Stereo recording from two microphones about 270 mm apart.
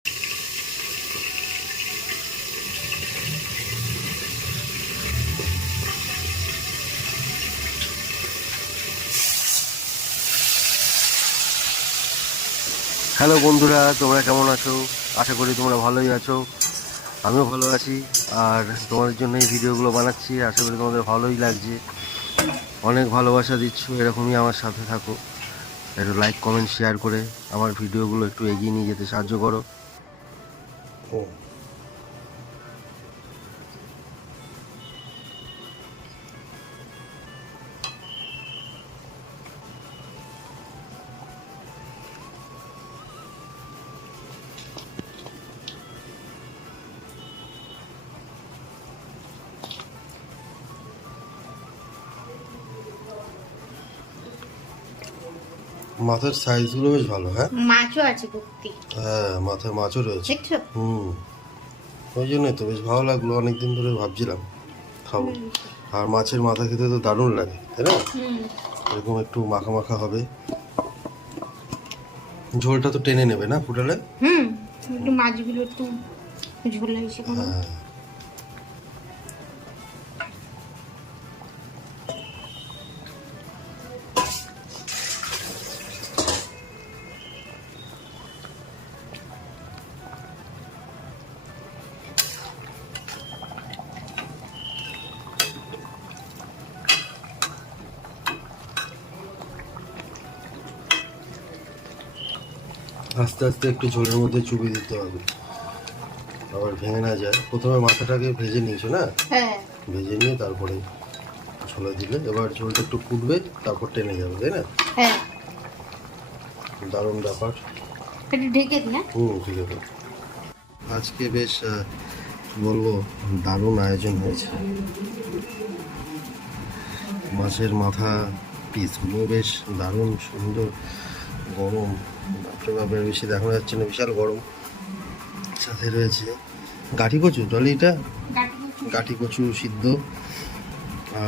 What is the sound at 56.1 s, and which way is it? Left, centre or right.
Speech, centre.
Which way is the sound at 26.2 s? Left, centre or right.
Centre.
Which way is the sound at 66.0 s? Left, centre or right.
Centre.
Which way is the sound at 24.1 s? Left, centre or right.
Centre.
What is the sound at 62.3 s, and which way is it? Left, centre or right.
Speech, centre.